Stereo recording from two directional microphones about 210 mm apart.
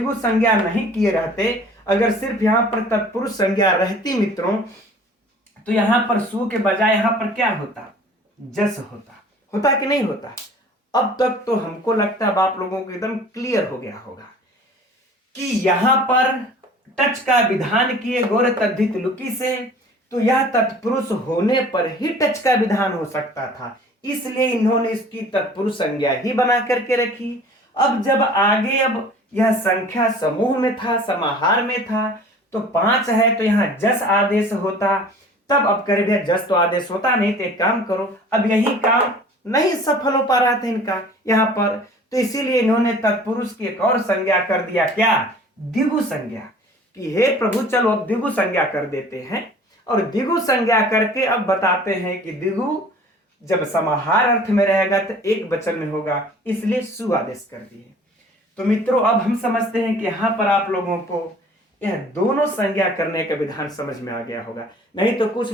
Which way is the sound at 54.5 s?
15° left (ahead or behind).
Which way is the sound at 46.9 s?
15° left (ahead or behind).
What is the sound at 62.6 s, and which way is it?
Speech, 15° left (ahead or behind).